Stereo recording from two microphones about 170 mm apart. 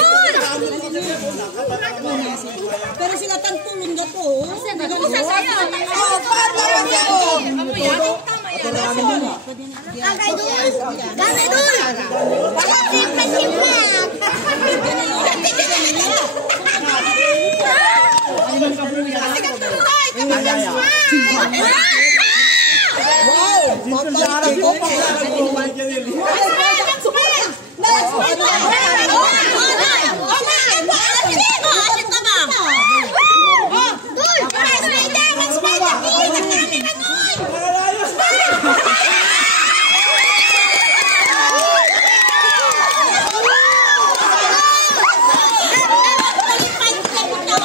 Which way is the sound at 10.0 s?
75° left (ahead or behind).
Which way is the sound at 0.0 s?
70° right (ahead or behind).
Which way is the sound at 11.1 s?
85° left.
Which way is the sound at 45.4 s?
80° left.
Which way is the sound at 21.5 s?
70° right (ahead or behind).